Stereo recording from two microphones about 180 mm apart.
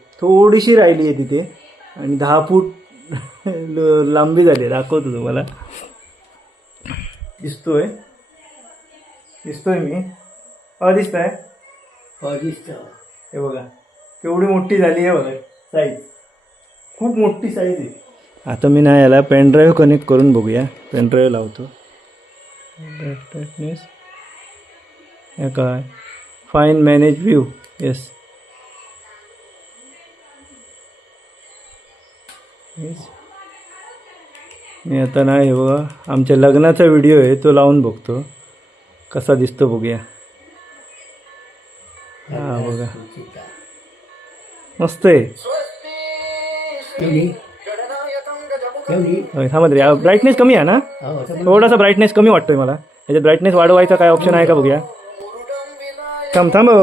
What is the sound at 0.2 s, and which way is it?
Speech, 20° right (ahead or behind).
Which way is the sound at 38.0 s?
10° right (ahead or behind).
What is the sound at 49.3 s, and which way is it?
A man's voice, 5° right (ahead or behind).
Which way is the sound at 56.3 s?
15° right (ahead or behind).